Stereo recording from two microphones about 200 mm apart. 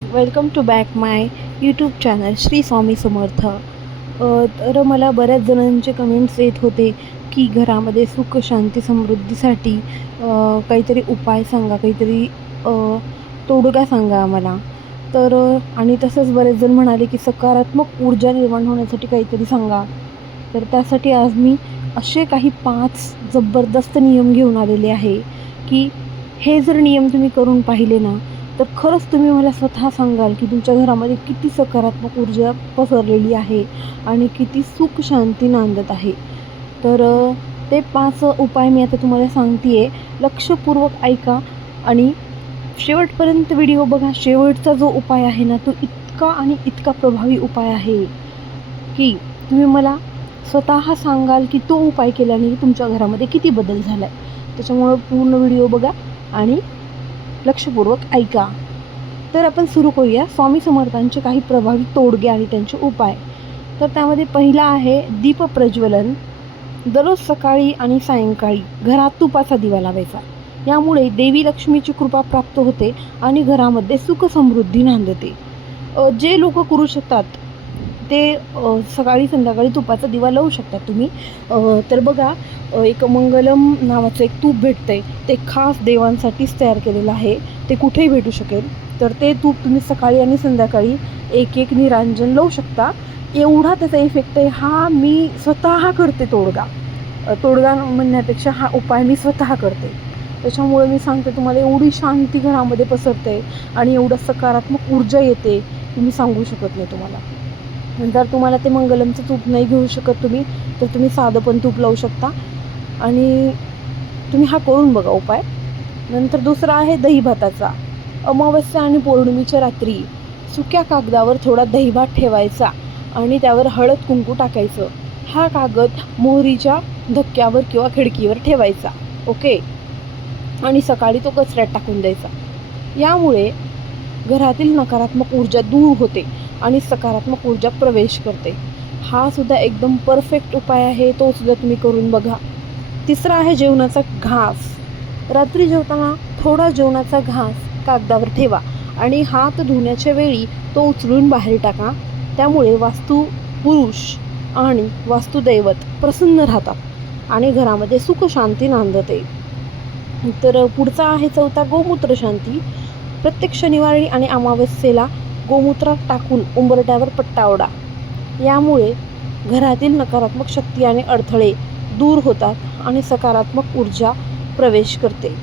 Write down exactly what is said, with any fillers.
Welcome to back my YouTube channel Shri Swami Samarth. तर मला बऱ्याच जणांचे कमेंट्स येत होते की घरामध्ये सुख शांती समृद्धीसाठी काहीतरी उपाय सांगा, काहीतरी तोडगा सांगा आम्हाला. तर आणि तसंच बरेच जण म्हणाले की सकारात्मक ऊर्जा निर्माण होण्यासाठी काहीतरी सांगा. तर त्यासाठी आज मी असे काही पाच जबरदस्त नियम घेऊन आलेले आहे की हे जर नियम तुम्ही करून पाहिले ना तर खरंच तुम्ही मला स्वतः सांगाल की तुमच्या घरामध्ये किती सकारात्मक ऊर्जा पसरलेली आहे आणि किती सुख शांती नांदत आहे. तर ते पाच उपाय मी आता तुम्हाला सांगते आहे. लक्षपूर्वक ऐका आणि शेवटपर्यंत व्हिडिओ बघा. शेवटचा जो उपाय आहे ना तो इतका आणि इतका प्रभावी उपाय आहे की तुम्ही मला स्वतः सांगाल की तो उपाय केल्याने तुमच्या घरामध्ये किती बदल झाला आहे. त्याच्यामुळं पूर्ण व्हिडिओ बघा आणि लक्षपूर्वक ऐका. तर आपण सुरू करूया स्वामी समर्थांचे काही प्रभावी तोडगे आणि त्यांचे उपाय. तर त्यामध्ये पहिला आहे दीप प्रज्वलन. दररोज सकाळी आणि सायंकाळी घरात तुपाचा दिवा लावायचा. यामुळे देवी लक्ष्मीची कृपा प्राप्त होते आणि घरामध्ये सुख समृद्धी नांदते. जे लोक करू शकतात ते सकाळी संध्याकाळी तुपाचा दिवा लावू शकतात तुम्ही. तर बघा एक मंगलम नावाचं एक तूप भेटतं आहे, ते खास देवांसाठीच तयार केलेलं आहे, ते कुठेही भेटू शकेल. तर ते तूप तुम्ही सकाळी आणि संध्याकाळी एक एक निरांजन लावू शकता. एवढा त्याचा इफेक्ट आहे. हा मी स्वतः करते. तोडगा तोडगा म्हणण्यापेक्षा हा उपाय मी स्वतः करते. त्याच्यामुळे मी सांगते तुम्हाला एवढी शांती घरामध्ये पसरते आणि एवढं सकारात्मक ऊर्जा येते की मी सांगू शकत नाही तुम्हाला. जर तुम्हाला ते मंगलमचं तूप नाही घेऊ शकत तुम्ही तर तुम्ही साधं पण तूप लावू शकता आणि तुम्ही हा करून बघा उपाय. नंतर दुसरा आहे दहीभाताचा. अमावस्या आणि पौर्णिमेच्या रात्री सुक्या कागदावर थोडा दहीभात ठेवायचा आणि त्यावर हळद कुंकू टाकायचं. हा कागद मोहरीच्या धक्क्यावर किंवा खिडकीवर ठेवायचा. ओके. आणि सकाळी तो कचऱ्यात टाकून द्यायचा. यामुळे घरातील नकारात्मक ऊर्जा दूर होते आणि सकारात्मक ऊर्जा प्रवेश करते. हा सुद्धा एकदम परफेक्ट उपाय आहे. तो सुद्धा तुम्ही करून बघा. तिसरा आहे जेवणाचा घास. रात्री जेवताना थोडा जेवणाचा घास कागदावर ठेवा आणि हात धुण्याच्या वेळी तो उचलून बाहेर टाका. त्यामुळे वास्तू पुरुष आणि वास्तुदैवत प्रसन्न राहतात आणि घरामध्ये सुख शांती नांदते. तर पुढचा आहे चौथा गोमूत्र शांती. प्रत्येक शनिवारी आणि अमावस्येला गोमूत्रात टाकून उंबरट्यावर पट्टा ओढा. यामुळे घरातील नकारात्मक शक्ती आणि अडथळे दूर होतात आणि सकारात्मक ऊर्जा प्रवेश करते.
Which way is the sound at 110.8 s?
30° right (ahead or behind).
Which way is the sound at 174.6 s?
30° right (ahead or behind).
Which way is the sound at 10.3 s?
40° right (ahead or behind).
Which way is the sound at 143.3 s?
40° right (ahead or behind).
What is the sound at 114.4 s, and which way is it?
Speech, 30° right (ahead or behind).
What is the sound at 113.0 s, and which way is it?
Speech, 35° right (ahead or behind).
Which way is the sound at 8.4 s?
30° right (ahead or behind).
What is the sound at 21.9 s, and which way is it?
Speech, 25° right (ahead or behind).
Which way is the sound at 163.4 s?
30° right (ahead or behind).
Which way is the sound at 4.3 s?
30° right (ahead or behind).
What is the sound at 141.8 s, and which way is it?
Speech, 25° right (ahead or behind).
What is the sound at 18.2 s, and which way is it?
Speech, 25° right (ahead or behind).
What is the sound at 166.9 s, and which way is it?
Speech, 35° right (ahead or behind).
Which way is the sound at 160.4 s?
35° right (ahead or behind).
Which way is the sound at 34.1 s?
30° right (ahead or behind).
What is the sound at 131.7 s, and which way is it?
A woman's voice, 40° right (ahead or behind).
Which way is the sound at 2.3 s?
45° right (ahead or behind).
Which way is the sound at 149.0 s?
40° right (ahead or behind).